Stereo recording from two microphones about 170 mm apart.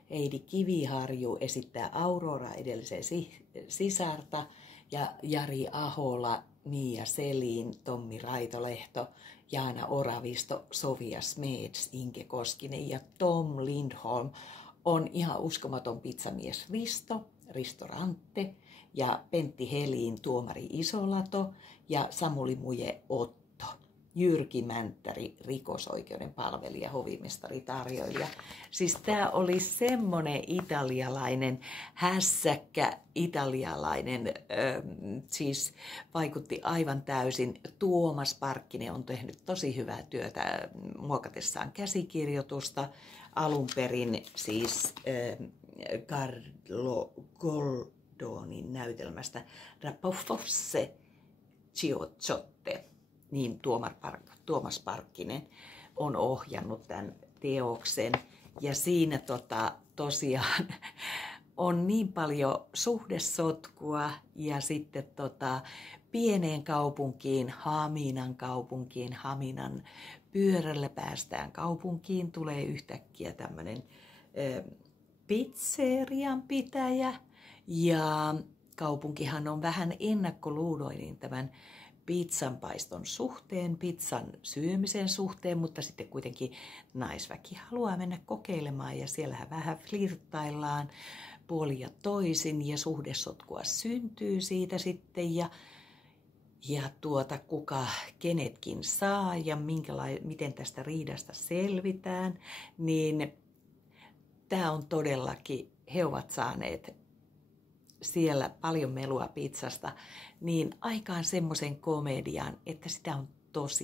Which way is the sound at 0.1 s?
45° left (ahead or behind).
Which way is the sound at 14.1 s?
40° left (ahead or behind).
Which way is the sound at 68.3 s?
5° right (ahead or behind).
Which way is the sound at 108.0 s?
5° right (ahead or behind).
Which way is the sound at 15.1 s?
25° left (ahead or behind).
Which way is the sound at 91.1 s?
5° right (ahead or behind).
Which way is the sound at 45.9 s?
5° left (ahead or behind).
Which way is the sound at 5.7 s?
50° left (ahead or behind).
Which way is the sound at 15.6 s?
45° left (ahead or behind).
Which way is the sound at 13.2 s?
25° left (ahead or behind).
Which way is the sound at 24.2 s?
40° left (ahead or behind).